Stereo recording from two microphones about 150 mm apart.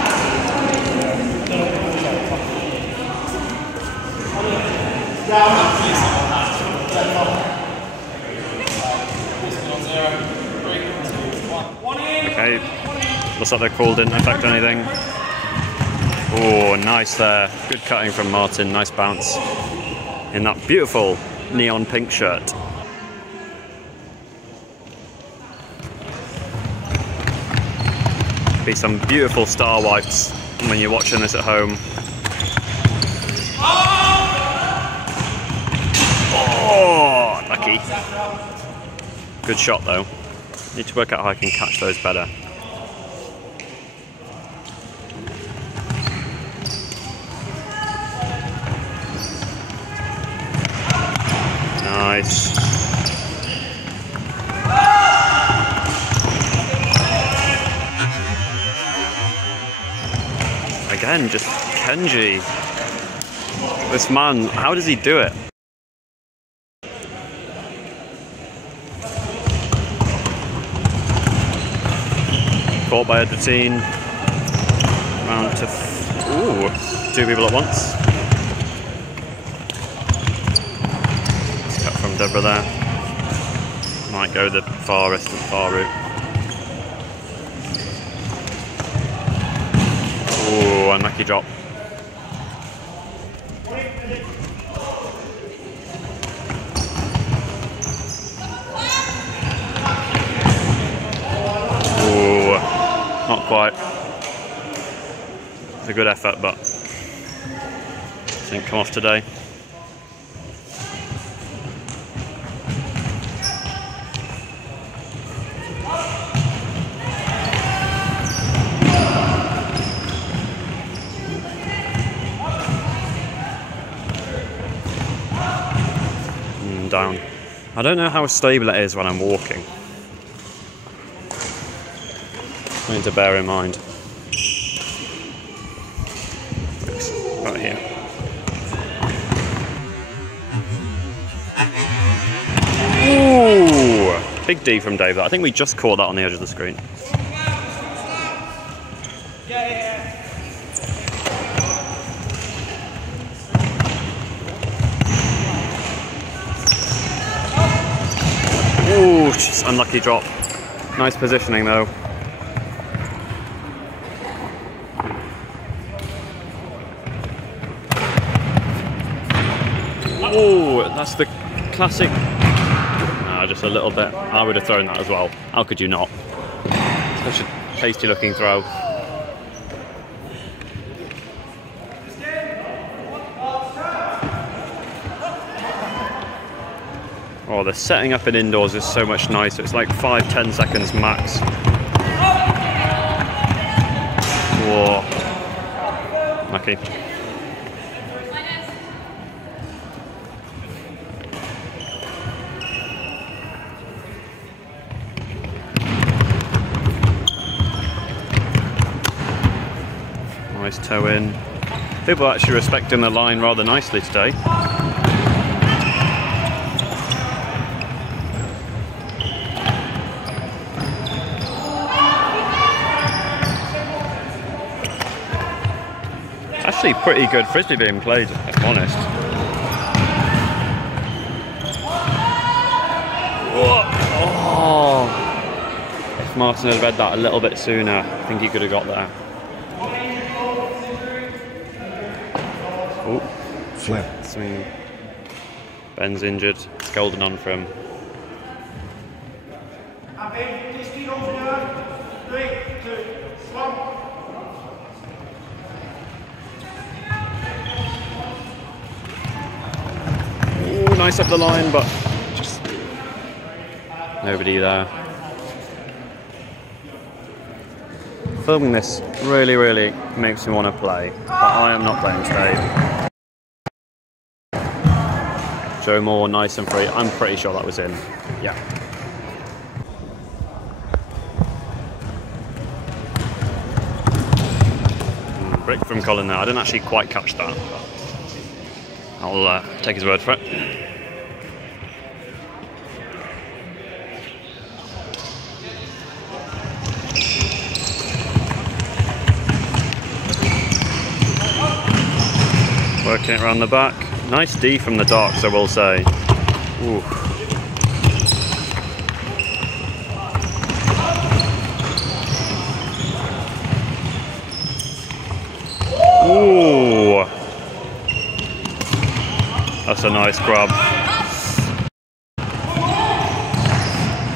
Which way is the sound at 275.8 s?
25° left (ahead or behind).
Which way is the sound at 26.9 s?
90° left.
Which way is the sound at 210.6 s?
20° left (ahead or behind).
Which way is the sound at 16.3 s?
20° left (ahead or behind).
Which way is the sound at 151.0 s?
20° left (ahead or behind).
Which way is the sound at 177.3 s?
25° left (ahead or behind).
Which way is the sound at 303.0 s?
5° left (ahead or behind).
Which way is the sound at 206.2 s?
50° left (ahead or behind).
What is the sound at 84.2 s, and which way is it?
Speech, 15° left (ahead or behind).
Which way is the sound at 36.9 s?
20° left (ahead or behind).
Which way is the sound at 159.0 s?
20° left (ahead or behind).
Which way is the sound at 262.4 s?
Centre (ahead or behind).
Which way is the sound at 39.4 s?
20° left (ahead or behind).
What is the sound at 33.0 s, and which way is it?
Basketball bounce, 90° left.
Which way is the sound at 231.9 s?
Centre (ahead or behind).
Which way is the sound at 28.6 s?
20° left (ahead or behind).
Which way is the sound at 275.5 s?
Centre (ahead or behind).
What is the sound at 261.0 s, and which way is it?
Speech, 20° left (ahead or behind).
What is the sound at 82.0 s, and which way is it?
Speech, 5° left (ahead or behind).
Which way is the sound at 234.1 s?
20° left (ahead or behind).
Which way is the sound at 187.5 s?
20° left (ahead or behind).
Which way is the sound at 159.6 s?
20° left (ahead or behind).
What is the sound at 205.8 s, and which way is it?
Basketball bounce, 60° left (ahead or behind).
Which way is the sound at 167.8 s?
20° left (ahead or behind).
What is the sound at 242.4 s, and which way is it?
Basketball bounce, centre (ahead or behind).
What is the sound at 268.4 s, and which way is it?
Speech, 20° left (ahead or behind).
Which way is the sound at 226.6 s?
20° left (ahead or behind).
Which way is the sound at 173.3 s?
35° left (ahead or behind).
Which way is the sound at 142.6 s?
10° right (ahead or behind).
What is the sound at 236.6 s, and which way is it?
Speech, 25° left (ahead or behind).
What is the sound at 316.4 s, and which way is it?
Basketball bounce, 10° left (ahead or behind).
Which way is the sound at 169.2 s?
Centre (ahead or behind).